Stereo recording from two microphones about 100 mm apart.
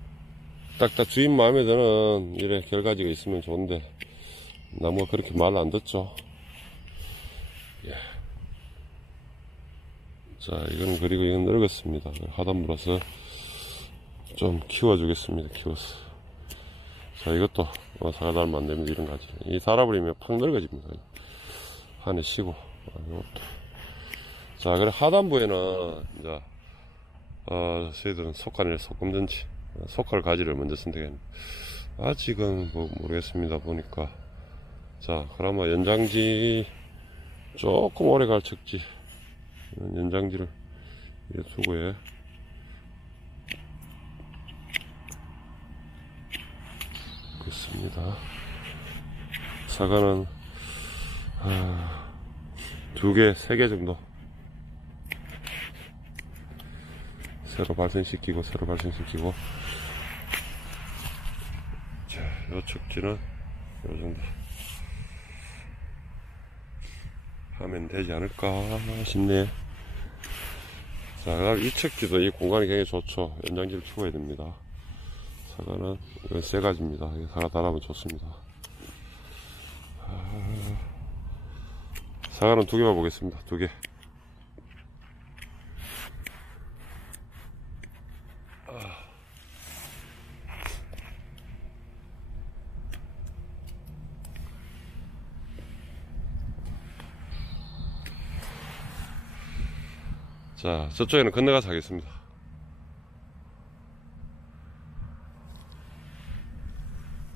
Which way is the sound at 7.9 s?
45° right (ahead or behind).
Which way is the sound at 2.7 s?
70° right (ahead or behind).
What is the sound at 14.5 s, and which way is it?
Speech, 90° right.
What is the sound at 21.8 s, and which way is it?
Speech, 60° right (ahead or behind).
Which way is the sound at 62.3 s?
15° right (ahead or behind).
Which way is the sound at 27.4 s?
35° right (ahead or behind).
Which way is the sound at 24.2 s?
70° right (ahead or behind).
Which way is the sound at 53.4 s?
50° right (ahead or behind).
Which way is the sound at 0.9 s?
55° right (ahead or behind).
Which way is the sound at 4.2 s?
80° right.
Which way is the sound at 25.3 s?
45° right (ahead or behind).